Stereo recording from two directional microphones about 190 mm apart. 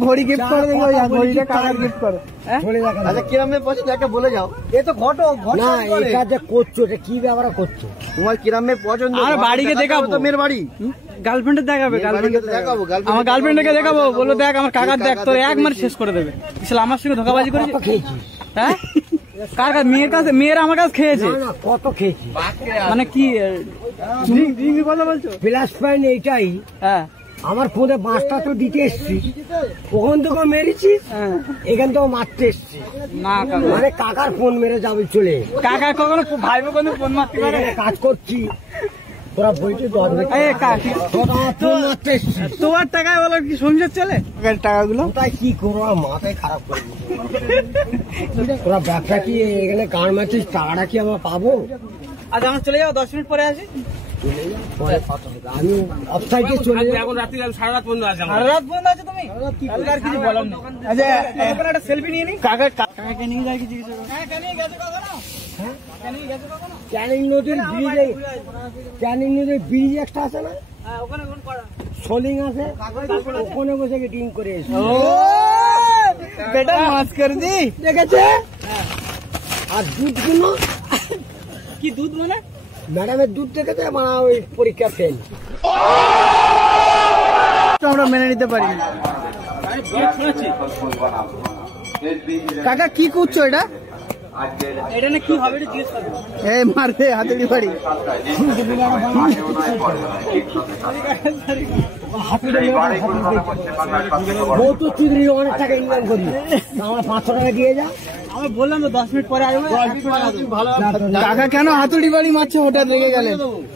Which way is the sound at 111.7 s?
15° right (ahead or behind).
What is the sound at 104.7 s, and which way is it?
A man's voice, 15° right (ahead or behind).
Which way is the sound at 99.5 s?
15° right (ahead or behind).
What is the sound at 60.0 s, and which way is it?
A man's voice, centre (ahead or behind).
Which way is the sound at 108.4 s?
Centre (ahead or behind).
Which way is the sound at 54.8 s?
15° right (ahead or behind).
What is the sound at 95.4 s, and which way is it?
A man's voice, 15° right (ahead or behind).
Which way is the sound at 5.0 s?
15° left (ahead or behind).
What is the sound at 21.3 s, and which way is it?
A man's voice, 15° right (ahead or behind).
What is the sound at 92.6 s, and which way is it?
A man's voice, 20° right (ahead or behind).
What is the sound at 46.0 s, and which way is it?
A man's voice, 15° right (ahead or behind).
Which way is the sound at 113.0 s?
20° right (ahead or behind).